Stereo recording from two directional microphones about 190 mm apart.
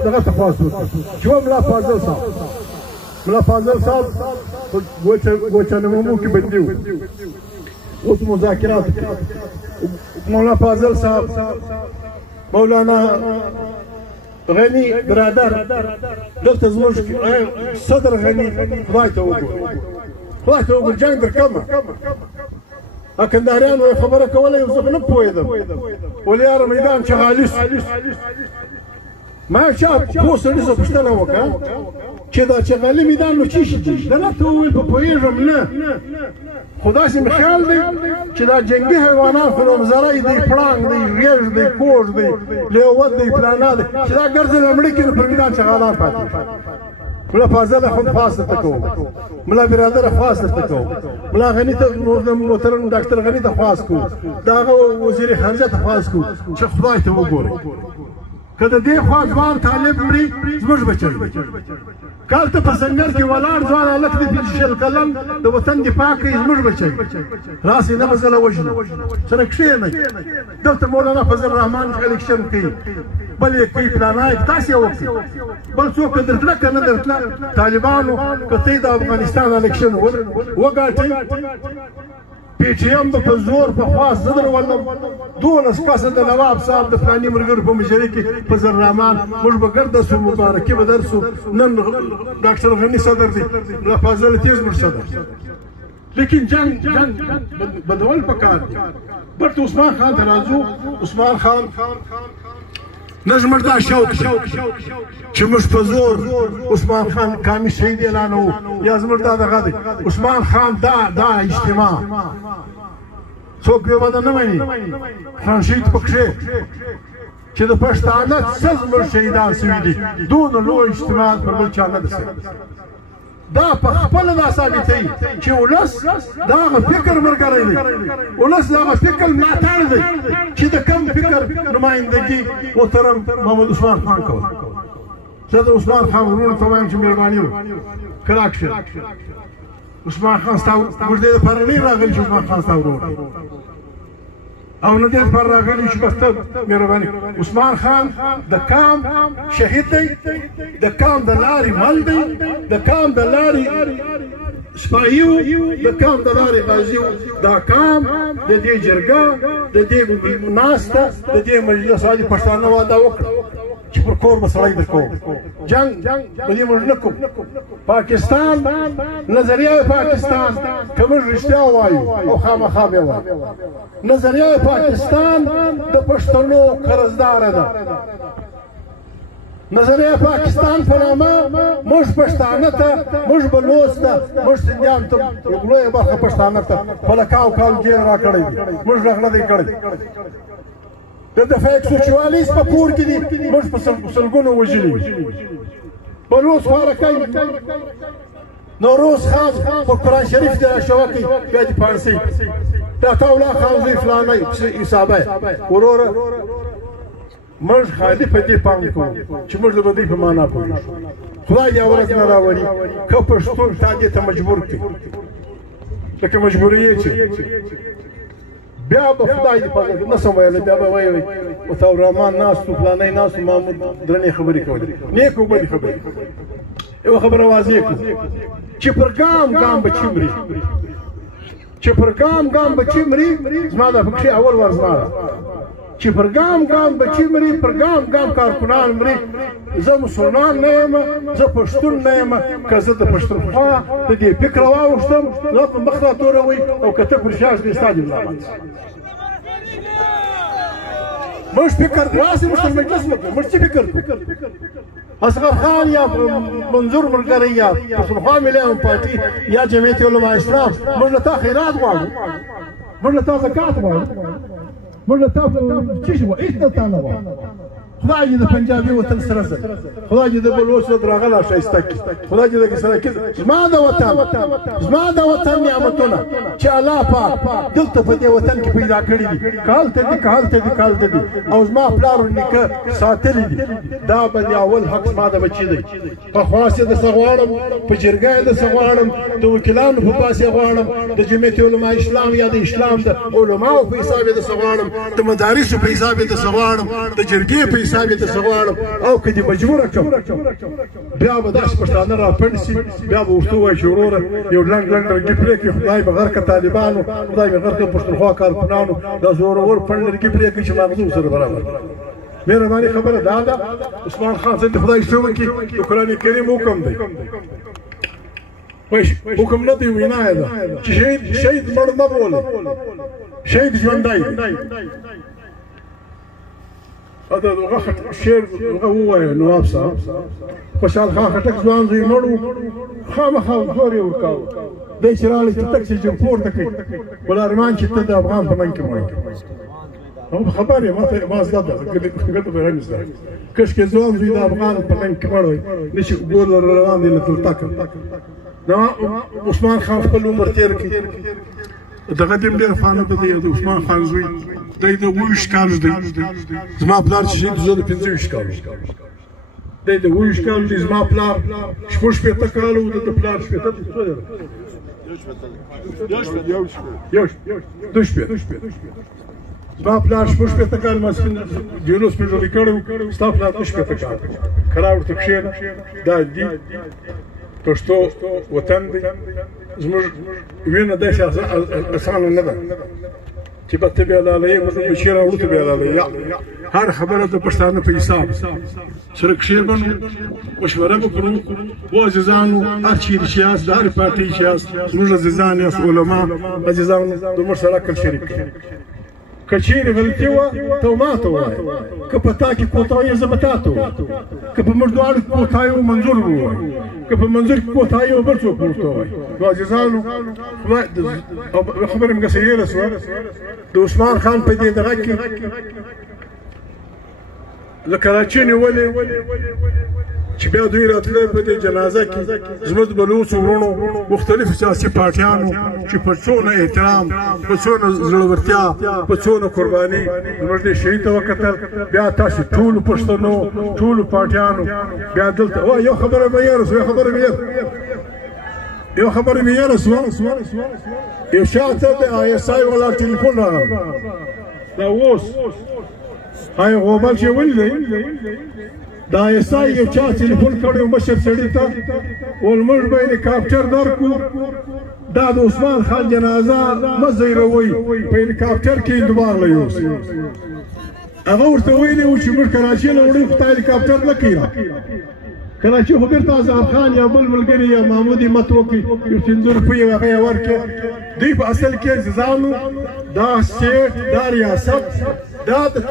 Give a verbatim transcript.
دغه تاسو شو ملا فاضل صاحب ملا فاضل صاحب وچنمو کې بدلیو اوس مذاکرات مولا فاضل صاحب مولانا غني برادر دلته زموږ صدر غني خدای ته وګورئ خدای ته وګورئ جنګ درکمه کندهاریانو یې خبره کوله یو څه نه پوهېدم ولې یاره میدان چغالي ما چا پوه سړي څه پوښتنه وکړه چې دا چغالي میدان نو څه شي دي ده راته وویل په پوهېږم نه خو داسې مې خیال دی چې دا جنګي حیوانات خو نومځری دی پړانګ دی غېږ دی کوږ دی لیوت دی فلانا دی چې دا ګرځېدل مړه کړي نو پر میدان چغالان پاتې ملا فاضله خو خاص ته کوم ملا برادر خاص ته کوم ملا غني ته محترم ډاکټر غني ته خاص کو داغه وزیر خارجه ته خاص کو چې خدای ته وګورئ کله دې خوا ځوان طالب مړي زموږ بچي کال ته په سنگر کې ولاړ ځوان هلک دی شل کلن د وطن دفاع کوي زموږ بچي راسي نه مسله وژنه سره کښېنئ دلته مولانا فضل الرحمن الکشن کوي بل یې کوي پلانا تاسې وکړئ بل څوک که درتله که نه درتله طالبانو که ته د افغانستان الکشن وګاټئ پی ټي ایم به په زور په خواست زه درولم دولس کسه د نواب صاحب د فلاني ملګرو په مشرۍ کې فضل الرحمن موږ به ګرده سو مبارکي به درسو نن ډاکټر غني صدر دی ملا فاضل تیز مړ صدر لیکن جنگ جنگ بدول پکار دی برته عثمان خان ته راځو عثمان خان نجمر دا شوق چې موږ په زور عثمان خان کامي شهید اعلانوو یا زموږ دا دغه دی عثمان خان دا دا اجتماع څوک بې وده نه مني خان شهید پکښې چې د پښتانه څه زموږ شهیدان سوي دي دونه لوی اجتماع پر بل چا نه ده دا په خپله دا ثابتوي چې ولس د هغه فکر ملګری دی ولس د هغه فکر ملاتړ دی چې د کم فکر نمایندګي محترم محمد عثمان خان کول زه د عثمان خان ورونو ته وایم چې مهرباني وکړئ که راکښې عثمان خان ستا موږ دې دپاره نه راغلي چې عثمان خان ستا ورور او نه دې دپاره راغلي چې بس ته مهرباني عثمان خان د کام شهید دی د کام د لارې مل دی د کام د لارې سپایي و د کام د لارې غازي و دا کام د دې جرګه د دې ناسته د دې مجلس والا پښتانه واده وکړه چې پر کور به سړی درکوم جنګ په دې موږ نه کوو پاکستان نظریه پاکستان که موږ رښتیا ووایو او خامخا بیا وایو نظریه پاکستان د پښتنو قرضداره ده نظریه پاکستان په نامه موږ پښتانه ته موږ بلوڅ ته موږ سندیان ته یو لویه برخه پښتانه ته په لکاو کال جیل را کړی دي موږ رغله دی کړی د دفاع سوچوالیس په کور کې دي موږ په سلګونو وژلي بلوڅ خواره کوي نوروز خان په قرآن شریف دې راشوه کوي بیا دې پاړسي دا تاولا خان زوی فلانی حسابه وروره موږ خالي په دې پام کوو چې موږ د بدۍ په معنا پوه خدای دې ورځ نه راوړي که پښتون تا دې ته مجبور کړي لکه مجبوري یې چې بیا به خدای دې پاک نه سم ویلی بیا به وایي عطا الرحمن ناست و فلانی ناست و محمود درنې خبرې کولې نیک و بدې خبرې یوه خبره واضح کړو چې پر ګام ګام بچي مري چې پر ګام ګام بچي مري زما دا پکښې اول ور زما ده چې پر ګام ګام بچي مري پر ګام ګام کارکونان مري زه مسلمان نه یم زه پښتون نه یم که زه د پښتونخوا د دې فکره واوښتم زه په مخ را توروئ او که ته پر شا شوې ستا دې ملامت موږ فکر راسې موږ تر مجلس وکړو موږ څه فکر کوو असगर खान या मंजूर मरकरी या पसुखा मिले हम पार्टी या जमीयत उलमा इस्लाम मुझलता खैरात वाड़ू मुझलता ज़कात वाड़ू मुझलता चीज़ वा इतना ताना वा खुदा जिद पंजाबी वतन सरज़ खुदा जिद बलूच द्रागला शाइस्ता खुदा जिद किसरा किस ज़मादा वतन ज़मादा वतन नियामतुना चाला पाक दिल तफते वतन की पैदा करी दी काल तदी काल तदी काल तदी और ज़मा प्लारो निका सातली दी दा बंदी अवल हक ज़मादा बच्ची दी पख्वासे द सवारम पजिरगाय द सवारम तो वकिलान फपासे वारम द जमीयत उलमा इस्लाम या द इस्लाम द उलमा पे हिसाब द सवारम द मदारिस पे हिसाब द सवारम द जिरगे पे हिसाब द सवारम او कदी मजबूर कम बिया बदास पछताना रा पड़सी बिया वस्तु व शरोर यो लंग लंग गिफ्ले के खुदाई बगर का तालिबान खुदाई बगर के पछतनखवा कारकुनानो द जोर और फंडर गिफ्ले के मखदूम सर बराबर मेहरबानी खबर दादा उस्मान खान से खुदाई शोव की तो कुरान करीम हुक्म दे हुक्म न दी विना है शहीद शहीद मर न बोले शहीद जिंदाई هذا غخت الشير هو نواب صاحب خوشحال خان خټک ځوان زوی مړو خامخا زور یې وکاوه دی چې راغلی چې ټکسي چې پورته کړي ولا ارمان چې ته د افغان په منځ کې مړ هم خبر یې ما ته ما زده ده ګټه به رانه زده کشکې ځوان زوی د افغان په منځ کې مړ وای نشي ګور روان دی له تلتک نو عثمان خان خپل عمر تیر کړي دغه دې ډېر فانه په دې عثمان خان زوی دی د ویش کال دی زما پلار چې زه د پنځه ویش کال دی د ویش کال دی زما پلار شپږ شپېته کال و د پلار شپېته یو دوه شپېته زما پلار شپږ شپېته کال ما جونوس پیژلې کړو ستا پلار دوه شپېته کال خرا ورته کښېنه دا دی پښتو وطن دی زموږ وینه داسې اسانه نه ده چې به ته بېلاله یې مطلب په شعر راوړو ته بېلاله یا هر خبره د پښتانه په حساب سره کښېنو مشوره وکړو و عزیزانو هر چیرې چې یاست د هرې پارټۍ چې یاست زموږ عزیزان یاست علما عزیزانو زموږ سره عقل شریک کړئ که چیرې غلطي وه ته ما ته ووایه که په تا کې کوتاهي زه به تا ته ووایم که په موږ دواړو کې کوتاهي و منظور به ووایو که په منظور کې کوتاهي و بل څوک به ورته ووایي نو عزیزانو خبره مې هسې هېره شوه د عثمان خان په دې دغه کې له کراچۍ نیولې چې بیا دوی راتلل په دې جنازه کې زموږ د بلوڅو وروڼو مختلفو سیاسي پارټیانو چې په څونه احترام په څونه زړورتیا په څونه قرباني زموږ دې شهید ته وکتل بیا تاسو ټولو پښتنو ټولو پارټیانو بیا دلته وایي یو خبره مې یاره شوه یو خبره مې یو خبره مې یاره شوه یو شاته د آی اس آی والا ټلیفون راغلی دا اوس هغه غوبل چې ولیدی دا آی اس آی یو چا ټلیفون کړی مشر سړي ته ول موږ به هلیکاپټر درکړو دا د عثمان خان جنازه مه ځایروئ په هلیکاپټر کې هندوار له یوسئ هغه ورته ویلي وو چې موږ کراچۍ له وړو خو تا هلیکاپټر نه کوي کراچۍ خو بېرته اظهر خان یا بل ملګري یا محمود همت وکړي یو پنځه روپۍ هغه یې ورکړې دوی په اصل کې عزیزانو دا سټیټ دا ریاست دا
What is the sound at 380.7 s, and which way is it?
A man's voice, 10° left (ahead or behind).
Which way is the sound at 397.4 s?
15° left (ahead or behind).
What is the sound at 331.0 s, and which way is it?
A man's voice, 30° left (ahead or behind).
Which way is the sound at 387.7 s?
25° right (ahead or behind).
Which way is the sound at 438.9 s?
15° left (ahead or behind).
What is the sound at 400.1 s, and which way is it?
A man's voice, centre (ahead or behind).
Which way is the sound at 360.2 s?
15° left (ahead or behind).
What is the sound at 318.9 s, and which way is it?
A man's voice, 25° left (ahead or behind).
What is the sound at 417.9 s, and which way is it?
A man's voice, 25° left (ahead or behind).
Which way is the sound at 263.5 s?
45° right (ahead or behind).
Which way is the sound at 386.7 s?
25° left (ahead or behind).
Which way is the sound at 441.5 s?
15° left (ahead or behind).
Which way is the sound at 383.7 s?
20° left (ahead or behind).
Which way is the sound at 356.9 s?
25° left (ahead or behind).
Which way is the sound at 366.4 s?
15° left (ahead or behind).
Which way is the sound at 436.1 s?
20° left (ahead or behind).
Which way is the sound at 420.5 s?
25° left (ahead or behind).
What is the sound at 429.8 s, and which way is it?
A man's voice, 10° left (ahead or behind).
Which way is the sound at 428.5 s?
25° left (ahead or behind).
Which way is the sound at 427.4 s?
15° left (ahead or behind).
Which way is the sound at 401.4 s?
10° left (ahead or behind).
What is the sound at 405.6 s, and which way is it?
A man's voice, 10° left (ahead or behind).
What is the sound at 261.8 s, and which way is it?
A man's voice, 20° left (ahead or behind).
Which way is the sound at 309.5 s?
25° left (ahead or behind).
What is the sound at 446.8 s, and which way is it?
A man's voice, centre (ahead or behind).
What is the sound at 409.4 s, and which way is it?
A man's voice, 15° left (ahead or behind).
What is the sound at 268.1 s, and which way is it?
A man's voice, 25° left (ahead or behind).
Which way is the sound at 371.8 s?
25° left (ahead or behind).